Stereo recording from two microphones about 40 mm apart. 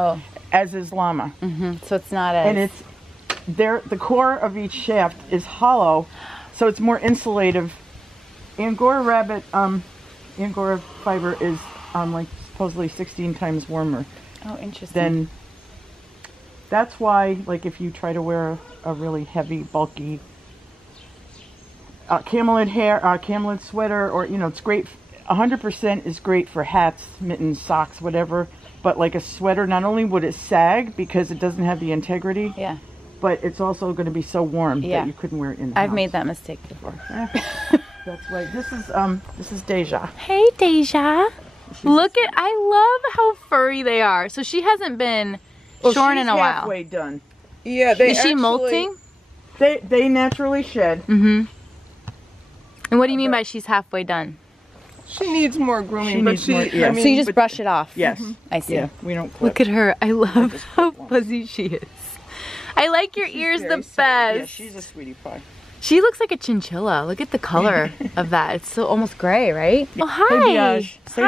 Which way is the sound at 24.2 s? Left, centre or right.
Right.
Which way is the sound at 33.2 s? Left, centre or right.
Right.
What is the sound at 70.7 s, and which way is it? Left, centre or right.
Speech, left.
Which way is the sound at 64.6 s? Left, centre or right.
Centre.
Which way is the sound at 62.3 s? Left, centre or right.
Centre.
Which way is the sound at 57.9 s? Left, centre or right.
Left.